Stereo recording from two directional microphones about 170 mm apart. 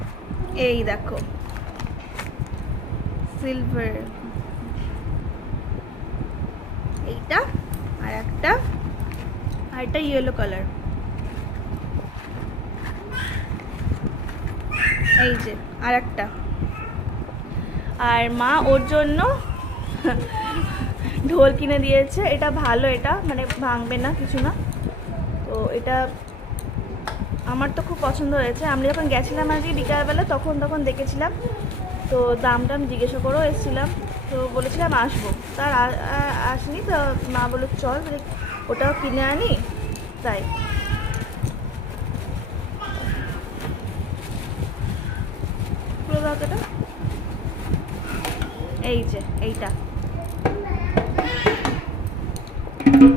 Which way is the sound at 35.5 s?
15° left (ahead or behind).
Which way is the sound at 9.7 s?
Centre (ahead or behind).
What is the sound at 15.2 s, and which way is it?
Speech, centre (ahead or behind).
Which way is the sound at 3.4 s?
Centre (ahead or behind).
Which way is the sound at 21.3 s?
5° left (ahead or behind).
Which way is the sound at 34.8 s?
10° left (ahead or behind).